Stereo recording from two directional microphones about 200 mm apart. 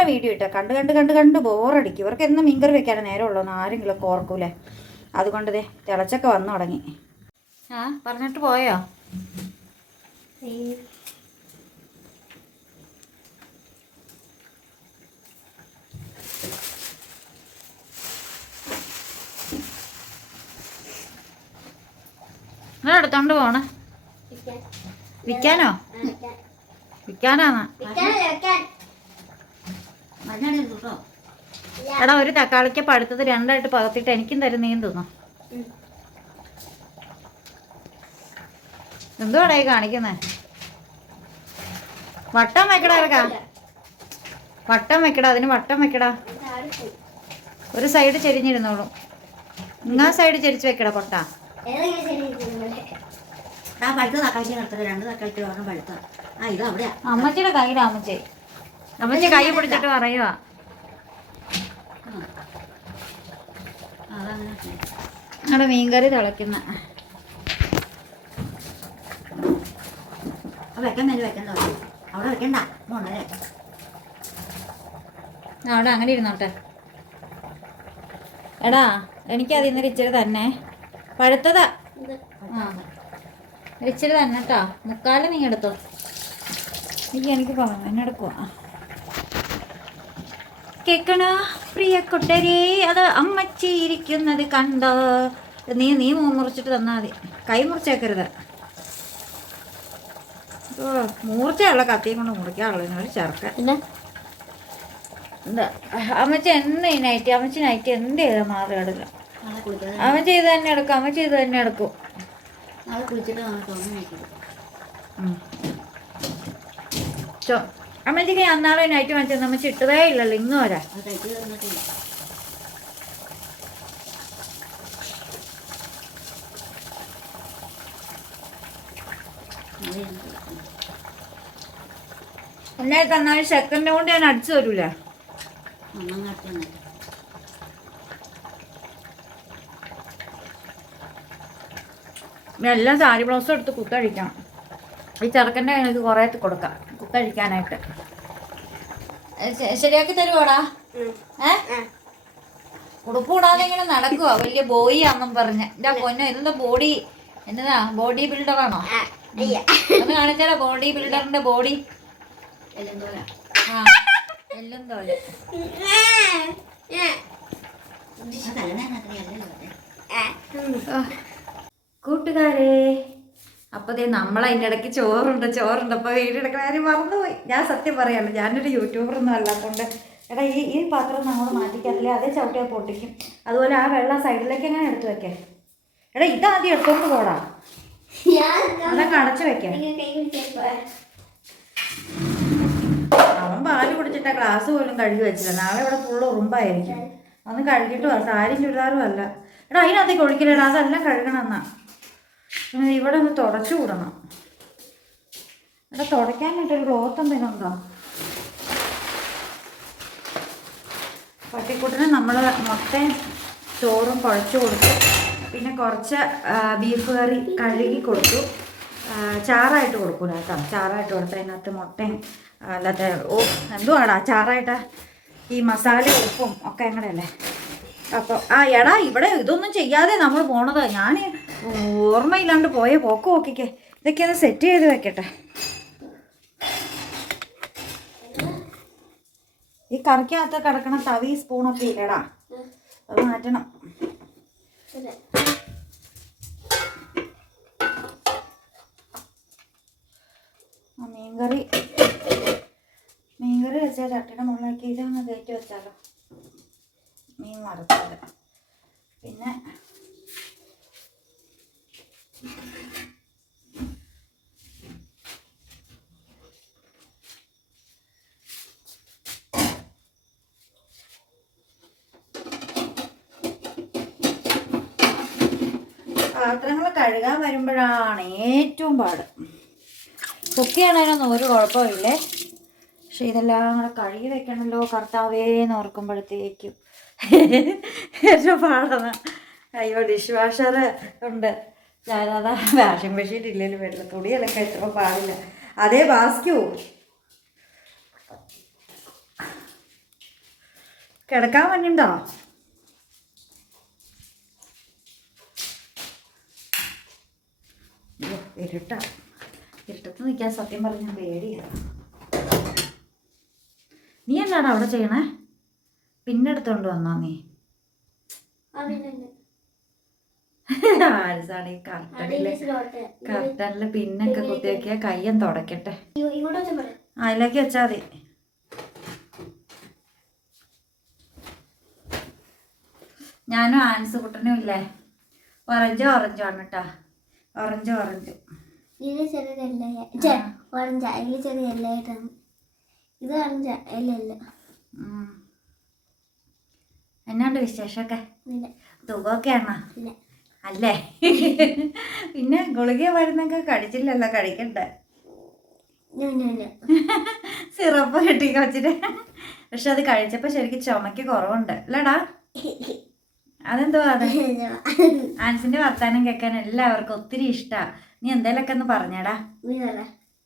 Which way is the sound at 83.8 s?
45° left (ahead or behind).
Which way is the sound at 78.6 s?
30° left (ahead or behind).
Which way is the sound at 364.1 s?
15° right (ahead or behind).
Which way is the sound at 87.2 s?
35° left (ahead or behind).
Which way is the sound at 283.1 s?
45° left (ahead or behind).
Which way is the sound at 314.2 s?
Centre (ahead or behind).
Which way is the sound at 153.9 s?
20° right (ahead or behind).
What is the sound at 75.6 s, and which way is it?
A woman's voice, 50° left (ahead or behind).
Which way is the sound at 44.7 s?
15° left (ahead or behind).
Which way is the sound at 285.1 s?
10° left (ahead or behind).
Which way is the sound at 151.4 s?
15° right (ahead or behind).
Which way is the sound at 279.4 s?
30° left (ahead or behind).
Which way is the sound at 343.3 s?
15° right (ahead or behind).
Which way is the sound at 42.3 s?
15° left (ahead or behind).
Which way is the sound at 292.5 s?
Centre (ahead or behind).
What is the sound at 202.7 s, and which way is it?
A woman's voice, centre (ahead or behind).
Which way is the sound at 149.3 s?
20° right (ahead or behind).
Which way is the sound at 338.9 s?
20° right (ahead or behind).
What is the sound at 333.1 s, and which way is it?
A woman's voice, 5° left (ahead or behind).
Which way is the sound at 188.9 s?
5° right (ahead or behind).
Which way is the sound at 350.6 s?
5° left (ahead or behind).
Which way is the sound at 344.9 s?
Centre (ahead or behind).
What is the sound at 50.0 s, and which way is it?
A woman's voice, 15° left (ahead or behind).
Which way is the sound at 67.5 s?
Centre (ahead or behind).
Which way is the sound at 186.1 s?
5° right (ahead or behind).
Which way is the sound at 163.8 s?
Centre (ahead or behind).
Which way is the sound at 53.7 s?
10° right (ahead or behind).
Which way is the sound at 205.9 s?
10° right (ahead or behind).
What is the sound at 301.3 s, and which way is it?
A woman's voice, 5° right (ahead or behind).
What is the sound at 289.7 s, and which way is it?
A woman's voice, 5° right (ahead or behind).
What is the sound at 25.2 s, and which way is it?
A woman's voice, 10° left (ahead or behind).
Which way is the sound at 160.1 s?
20° right (ahead or behind).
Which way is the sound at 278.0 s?
10° right (ahead or behind).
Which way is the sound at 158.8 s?
5° right (ahead or behind).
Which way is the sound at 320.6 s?
5° right (ahead or behind).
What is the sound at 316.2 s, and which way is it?
A woman's voice, 5° right (ahead or behind).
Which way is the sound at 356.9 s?
5° left (ahead or behind).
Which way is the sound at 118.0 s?
5° right (ahead or behind).